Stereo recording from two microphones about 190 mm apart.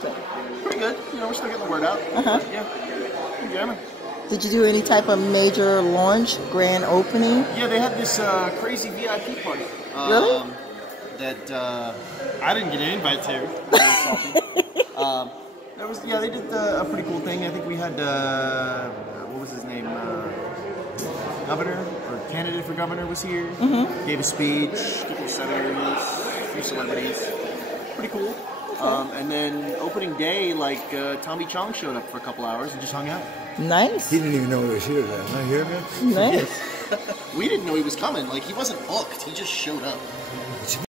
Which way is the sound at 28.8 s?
10° left (ahead or behind).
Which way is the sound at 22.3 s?
15° left (ahead or behind).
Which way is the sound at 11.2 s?
5° left (ahead or behind).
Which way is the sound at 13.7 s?
25° left (ahead or behind).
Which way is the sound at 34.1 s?
50° right (ahead or behind).